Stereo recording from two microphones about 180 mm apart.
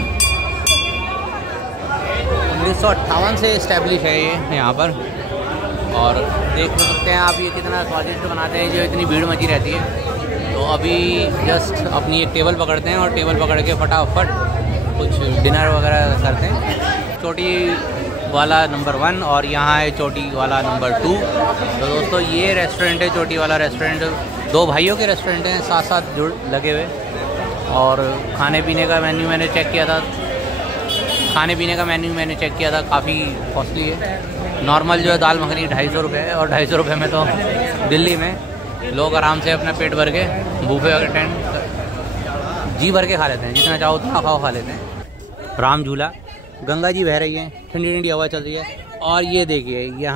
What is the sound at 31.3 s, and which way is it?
Speech, centre (ahead or behind).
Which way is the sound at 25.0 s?
25° right (ahead or behind).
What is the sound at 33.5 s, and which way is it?
Speech, 20° left (ahead or behind).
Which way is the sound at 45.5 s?
10° right (ahead or behind).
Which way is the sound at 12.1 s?
25° right (ahead or behind).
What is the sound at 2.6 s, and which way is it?
Speech, 15° right (ahead or behind).